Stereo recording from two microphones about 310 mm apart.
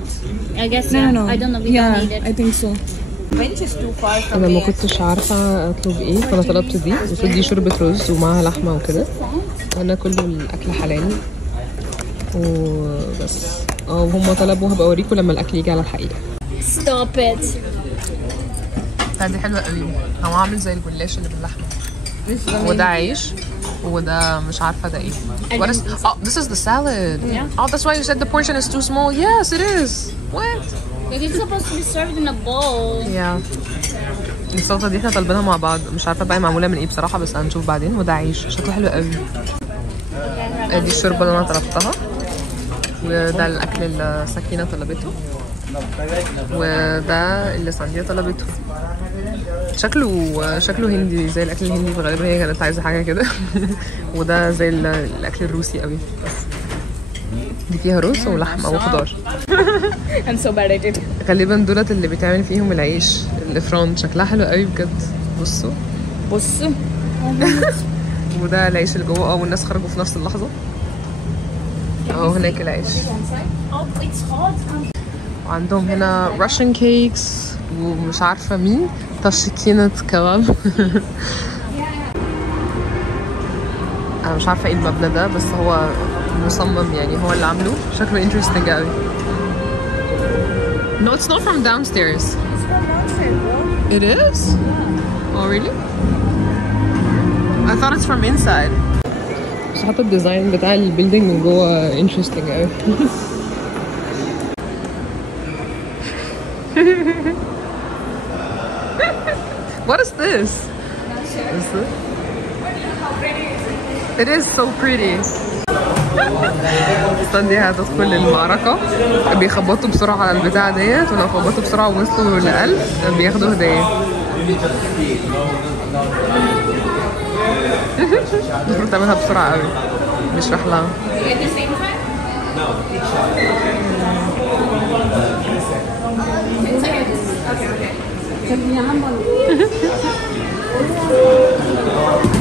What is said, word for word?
I guess no, yeah. no, no. I don't know. We yeah, don't need it. I think so. Bench is too far from. انا ما كنتش عارفه اطلب ايه فانا طلبت دي. المفروض دي شوربه رز ومعاها لحمه وكده. انا كله الاكل حلال وبس. اه وهم طلبوا هبقى اوريكم لما الاكل يجي على الحقيقه. Stop it. دي حلوه قوي. هو عامل زي الجلاش اللي باللحمه. وده عيش وده مش عارفه ده ايه. What is? Oh, this is the salad. Yeah. Oh, that's why you said the portion is too small. Yes, it is. What? But it's supposed to be served in a bowl. Yeah. السلطه دي احنا طالبينها مع بعض. مش عارفه بقى معموله من ايه بصراحه بس هنشوف بعدين. وده عيش شكله حلو قوي. دي الشوربه اللي انا طلبتها. وده الاكل اللي سكينه طلبته. وده اللي سانديا طلبته. شكله شكله هندي زي الاكل الهندي فغالبا هي كانت عايزه حاجه كده. وده زي الاكل الروسي قوي. دي فيها رز ولحمه وخضار. I'm so bad at it. غالبا دولت اللي بيتعمل فيهم العيش الافران. شكلها حلو قوي بجد. بصوا بصوا. وده العيش اللي جوه. اه والناس خرجوا في نفس اللحظه. اهو هناك العيش. وعندهم هنا Russian cakes ومش عارفه مين تشكينة كباب. انا مش عارفه ايه المبنى ده بس هو مصمم يعني هو اللي عامله. شكله interesting قوي. No, it's not from downstairs. It's from downstairs, bro. It is? Oh, really? I thought it's from inside. بس حتى الديزاين بتاع البيلدينج من جوه interesting قوي. What is this? Not sure. Is this? How pretty is it? It is so pretty. استني هتدخل المعركة. بيخبطوا بسرعة على البتاعة ديت ولو خبطوا بسرعة ووصلوا لألف بياخدوا هدية. المفروض تعملها بسرعة قوي. بيشرح لها. Okay, okay.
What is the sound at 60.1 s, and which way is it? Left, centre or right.
Speech, left.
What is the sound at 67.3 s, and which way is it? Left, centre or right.
Speech, centre.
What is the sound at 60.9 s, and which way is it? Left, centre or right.
Speech, centre.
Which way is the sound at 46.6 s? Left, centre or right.
Centre.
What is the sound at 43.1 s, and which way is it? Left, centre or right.
Speech, centre.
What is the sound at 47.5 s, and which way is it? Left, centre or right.
Speech, centre.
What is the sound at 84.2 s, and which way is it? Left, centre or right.
Speech, centre.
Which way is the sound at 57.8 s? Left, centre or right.
Centre.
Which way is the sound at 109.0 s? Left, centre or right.
Centre.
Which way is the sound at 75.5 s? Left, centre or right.
Centre.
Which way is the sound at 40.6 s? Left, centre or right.
Centre.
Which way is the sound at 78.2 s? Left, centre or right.
Centre.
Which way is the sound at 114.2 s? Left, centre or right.
Centre.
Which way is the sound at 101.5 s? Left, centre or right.
Centre.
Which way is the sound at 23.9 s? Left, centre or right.
Centre.